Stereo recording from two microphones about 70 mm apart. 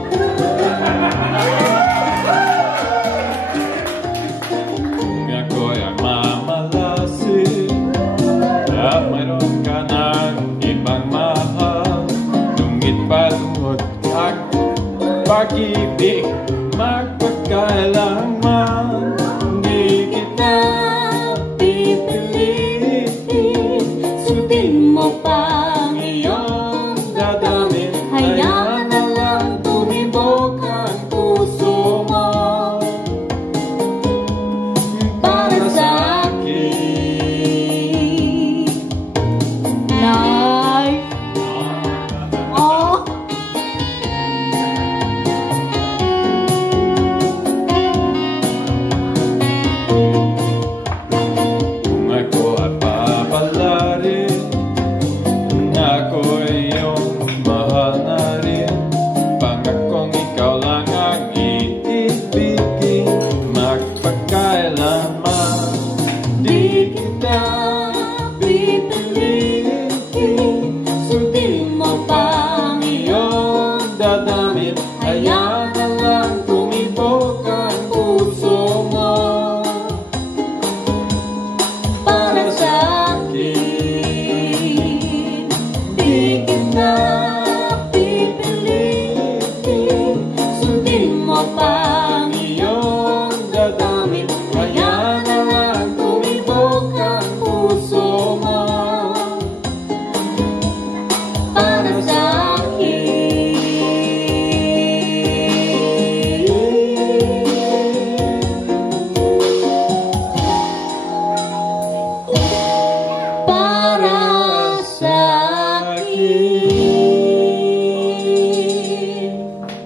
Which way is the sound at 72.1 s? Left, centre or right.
Left.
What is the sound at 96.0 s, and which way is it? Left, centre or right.
Music, left.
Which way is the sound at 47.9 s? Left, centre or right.
Left.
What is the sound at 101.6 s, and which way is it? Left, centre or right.
Music, left.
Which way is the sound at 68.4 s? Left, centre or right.
Left.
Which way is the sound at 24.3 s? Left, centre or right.
Left.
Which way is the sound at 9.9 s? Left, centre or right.
Left.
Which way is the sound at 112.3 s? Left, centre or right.
Centre.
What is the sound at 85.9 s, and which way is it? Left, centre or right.
Music, left.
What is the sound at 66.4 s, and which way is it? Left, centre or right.
Music, left.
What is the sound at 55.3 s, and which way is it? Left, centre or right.
Music, left.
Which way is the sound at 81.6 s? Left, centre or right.
Left.